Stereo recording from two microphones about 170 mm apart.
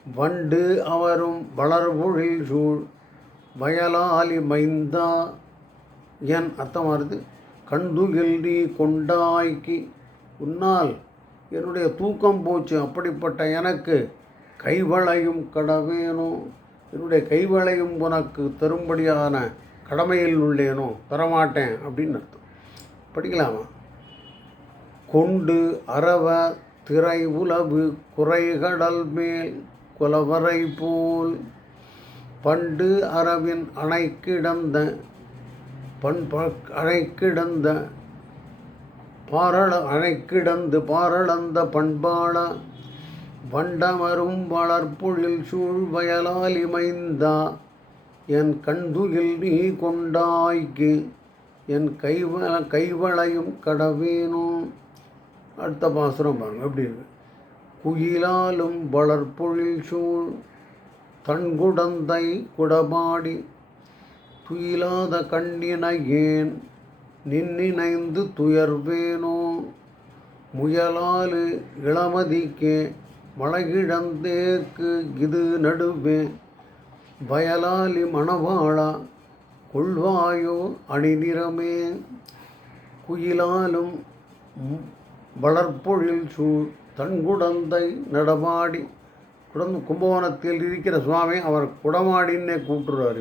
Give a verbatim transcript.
வண்டு அவரும் வளர்பொழில் சூழ் வயலாலி மைந்தா என் அர்த்தமானது கண்டுகில் நீ கொண்டாய்க்கு உன்னால் என்னுடைய தூக்கம் போச்சு. அப்படிப்பட்ட எனக்கு கைவளையும் கடவேனோ, என்னுடைய கைவளையும் உனக்கு தரும்படியான கடமையில் உள்ளேனோ, தரமாட்டேன் அப்படின்னு அர்த்தம். படிக்கலாமா? கொண்டு அரவ திரை உலவு குறைகடல் மேல் குலவரை போல் பண்டு அரவின் அணை கிடந்த பண் அணை கிடந்த பாரள அணை கிடந்து பாரளந்த பண்பாள வண்டமரும் வளர்பொழில் சூழ் வயலாலி மைந்தா என் கண்டுகில் நீ கொண்டாய்க்கு என் கைவ கைவளையும் கடவேனும். அடுத்த பாசுரம் பாருங்க எப்படி இருக்கு. குயிலாலும் வளர்பொழில் சூழ் தன்குடந்தை குடபாடி துயிலாத கண்ணினையேன் நின்னினைந்து துயர்வேனோ முயலாலு இளமதிக்கே மலைகிழந்தேக்கு இது நடுவே வயலாலி மணவாளா கொள்வாயோ அணிநிறமே. குயிலாலும் வளர்பொழில் சூழ் தன்குடந்தை நடமாடி குடந்து கும்பகோணத்தில் இருக்கிற சுவாமி அவர் குடமாடின்னே கூட்டுறாரு.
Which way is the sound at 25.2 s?
20° left (ahead or behind).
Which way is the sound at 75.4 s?
15° left (ahead or behind).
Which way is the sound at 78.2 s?
5° left (ahead or behind).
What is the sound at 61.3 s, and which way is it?
Speech, 15° left (ahead or behind).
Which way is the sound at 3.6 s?
15° left (ahead or behind).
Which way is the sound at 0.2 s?
15° left (ahead or behind).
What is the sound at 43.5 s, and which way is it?
Speech, 15° left (ahead or behind).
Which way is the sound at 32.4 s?
15° left (ahead or behind).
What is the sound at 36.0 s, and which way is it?
Speech, 15° left (ahead or behind).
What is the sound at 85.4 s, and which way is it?
Speech, 15° left (ahead or behind).